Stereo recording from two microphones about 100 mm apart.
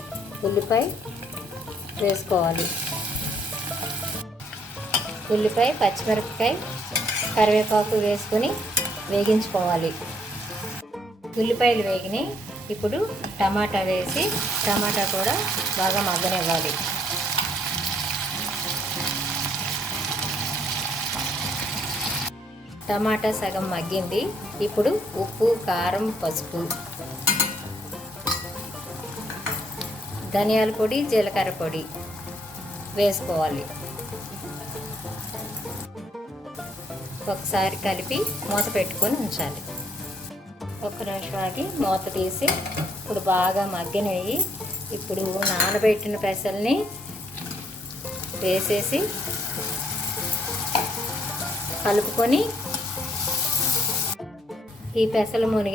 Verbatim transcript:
ఉల్లిపాయ వేసుకోవాలి. ఉల్లిపాయ, పచ్చిమిరపకాయ, కరివేపాకు వేసుకొని వేగించుకోవాలి. ఉల్లిపాయలు వేగినాయి. ఇప్పుడు టమాటా వేసి టమాటా కూడా బాగా మగ్గనివ్వాలి. టమాటా సగం మగ్గింది. ఇప్పుడు ఉప్పు, కారం, పసుపు, ధనియాల పొడి, జీలకర్ర పొడి వేసుకోవాలి. ఒకసారి కలిపి మూత పెట్టుకొని ఉంచాలి. ఒక నిమిషం ఆగి మూత తీసి ఇప్పుడు బాగా మగ్గనివి. ఇప్పుడు నానబెట్టిన పెసల్ని వేసేసి కలుపుకొని ఈ పెసలు మునిగి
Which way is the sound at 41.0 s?
5° right (ahead or behind).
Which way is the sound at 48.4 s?
Centre (ahead or behind).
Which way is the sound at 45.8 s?
Centre (ahead or behind).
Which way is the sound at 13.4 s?
Centre (ahead or behind).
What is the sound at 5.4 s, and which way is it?
A woman's voice, 5° left (ahead or behind).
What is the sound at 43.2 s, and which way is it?
Stir, 20° right (ahead or behind).